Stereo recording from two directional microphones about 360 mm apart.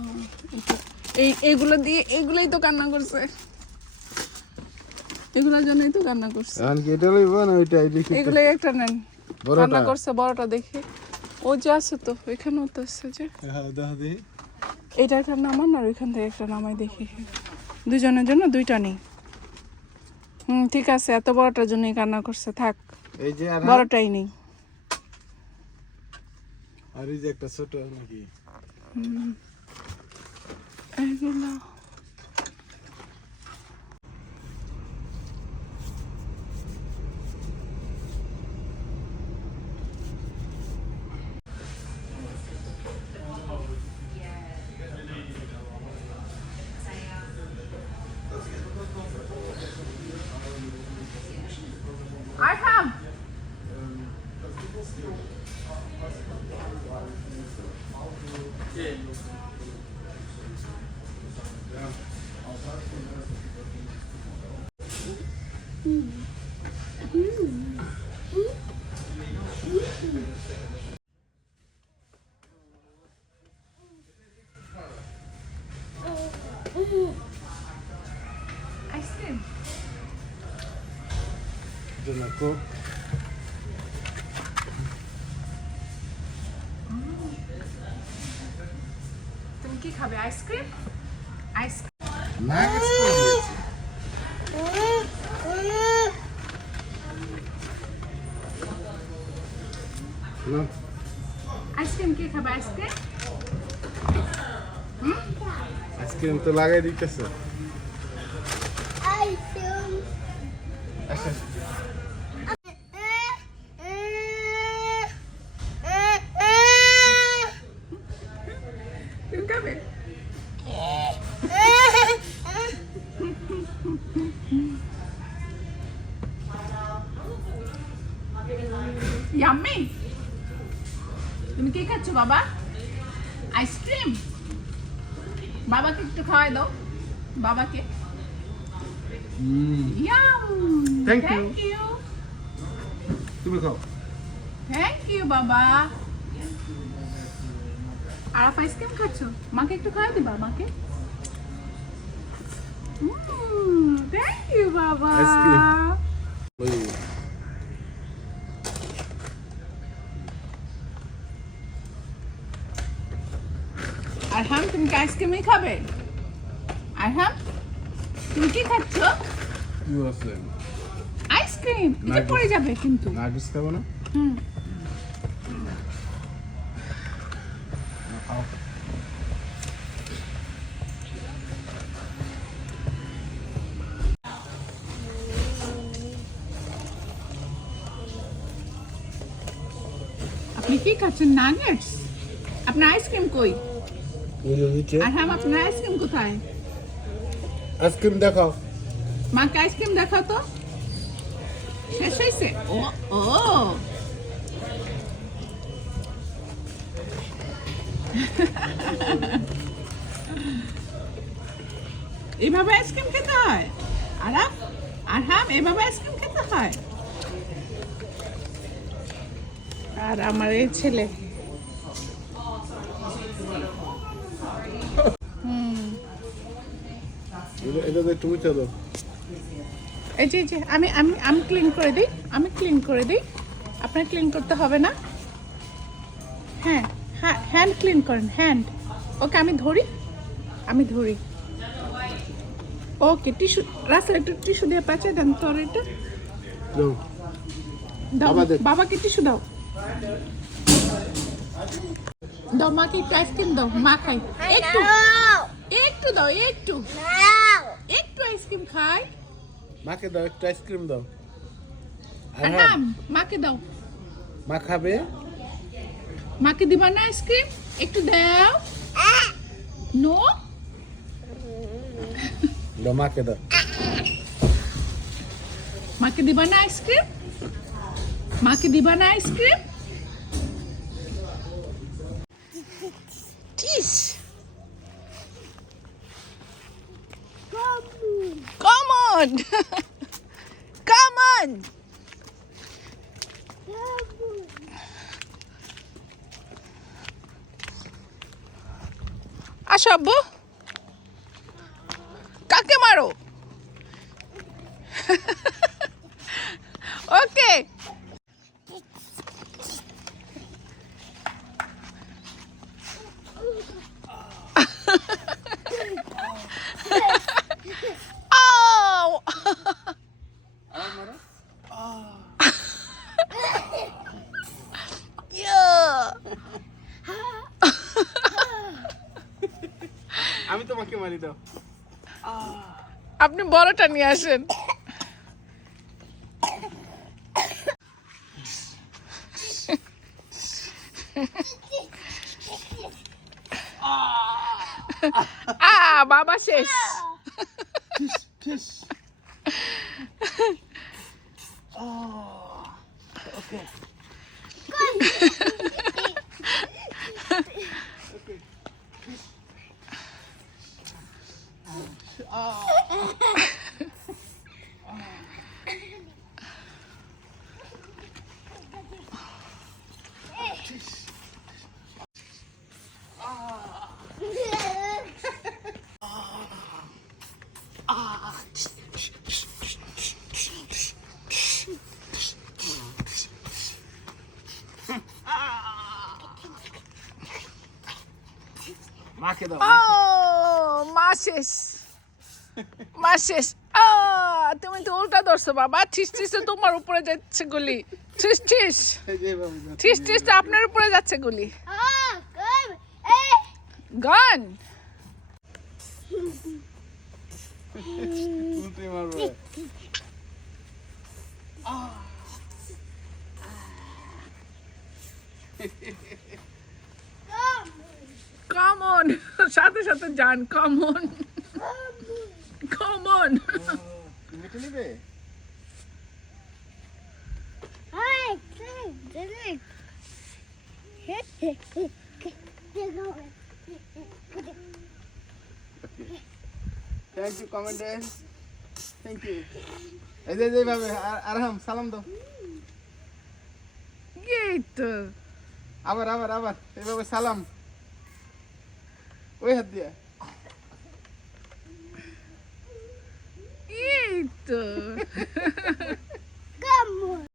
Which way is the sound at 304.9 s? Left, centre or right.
Centre.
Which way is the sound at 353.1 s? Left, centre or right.
Centre.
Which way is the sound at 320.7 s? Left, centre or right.
Centre.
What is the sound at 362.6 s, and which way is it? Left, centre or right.
Baby cry, right.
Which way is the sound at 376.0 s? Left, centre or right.
Right.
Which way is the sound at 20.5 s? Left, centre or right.
Centre.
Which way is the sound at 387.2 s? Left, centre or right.
Centre.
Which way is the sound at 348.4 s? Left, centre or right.
Centre.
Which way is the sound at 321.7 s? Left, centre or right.
Centre.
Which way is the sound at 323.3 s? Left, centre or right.
Centre.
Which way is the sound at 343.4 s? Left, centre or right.
Centre.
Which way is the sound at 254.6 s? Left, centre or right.
Centre.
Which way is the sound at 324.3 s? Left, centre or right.
Centre.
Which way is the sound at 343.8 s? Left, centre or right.
Centre.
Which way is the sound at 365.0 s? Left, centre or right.
Centre.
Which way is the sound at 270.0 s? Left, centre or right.
Left.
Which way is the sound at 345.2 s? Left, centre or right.
Centre.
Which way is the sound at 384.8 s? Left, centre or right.
Centre.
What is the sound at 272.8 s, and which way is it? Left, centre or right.
Speech, centre.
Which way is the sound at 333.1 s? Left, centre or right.
Centre.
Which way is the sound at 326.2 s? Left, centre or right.
Centre.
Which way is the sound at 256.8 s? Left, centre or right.
Centre.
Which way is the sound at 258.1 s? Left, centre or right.
Centre.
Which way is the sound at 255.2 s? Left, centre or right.
Centre.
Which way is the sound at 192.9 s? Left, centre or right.
Centre.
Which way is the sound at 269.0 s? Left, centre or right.
Centre.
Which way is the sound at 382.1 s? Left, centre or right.
Centre.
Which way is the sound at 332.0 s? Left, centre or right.
Centre.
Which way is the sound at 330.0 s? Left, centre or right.
Centre.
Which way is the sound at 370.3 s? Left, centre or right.
Centre.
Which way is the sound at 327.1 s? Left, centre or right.
Centre.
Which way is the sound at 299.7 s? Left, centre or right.
Centre.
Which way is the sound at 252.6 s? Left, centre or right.
Centre.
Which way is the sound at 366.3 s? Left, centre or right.
Centre.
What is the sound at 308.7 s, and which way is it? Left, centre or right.
Clip-clop, centre.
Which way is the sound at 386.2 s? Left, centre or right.
Centre.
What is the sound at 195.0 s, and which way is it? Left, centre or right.
A woman's voice, centre.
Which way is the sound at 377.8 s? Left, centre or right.
Centre.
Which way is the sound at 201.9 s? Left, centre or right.
Centre.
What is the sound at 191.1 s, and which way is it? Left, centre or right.
Speech, centre.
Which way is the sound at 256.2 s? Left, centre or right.
Centre.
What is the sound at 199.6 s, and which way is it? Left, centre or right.
A woman's voice, centre.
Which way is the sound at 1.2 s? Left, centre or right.
Left.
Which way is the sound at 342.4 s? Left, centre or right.
Right.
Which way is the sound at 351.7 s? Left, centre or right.
Centre.